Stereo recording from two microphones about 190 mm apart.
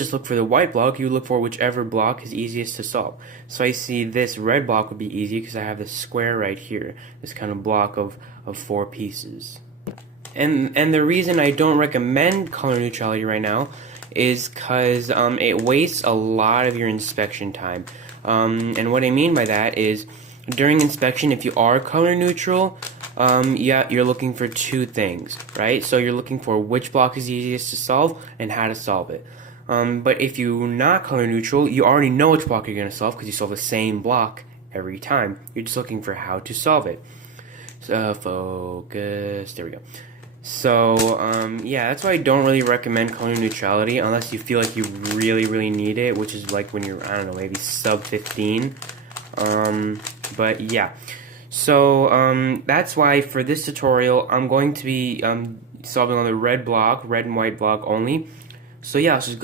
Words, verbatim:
just look for the white block, you look for whichever block is easiest to solve. So I see this red block would be easy because I have this square right here, this kind of block of, of four pieces. And, and the reason I don't recommend color neutrality right now is because um, it wastes a lot of your inspection time. Um, and what I mean by that is, during inspection, if you are color neutral, um, yeah, you're looking for two things, right? So you're looking for which block is easiest to solve and how to solve it. Um, but if you're not color neutral, you already know which block you're going to solve because you solve the same block every time. You're just looking for how to solve it. So focus, there we go. So um, yeah, that's why I don't really recommend color neutrality unless you feel like you really, really need it, which is like when you're, I don't know, maybe sub fifteen. Um, but yeah, so um, that's why for this tutorial I'm going to be um, solving on the red block, red and white block only. So yeah, let's just go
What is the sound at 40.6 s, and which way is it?
Speech, 45° right (ahead or behind).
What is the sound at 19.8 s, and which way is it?
Speech, 40° right (ahead or behind).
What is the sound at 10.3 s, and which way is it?
Speech, 40° right (ahead or behind).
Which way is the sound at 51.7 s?
45° right (ahead or behind).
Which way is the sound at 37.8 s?
40° right (ahead or behind).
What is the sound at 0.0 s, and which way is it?
Speech, 45° right (ahead or behind).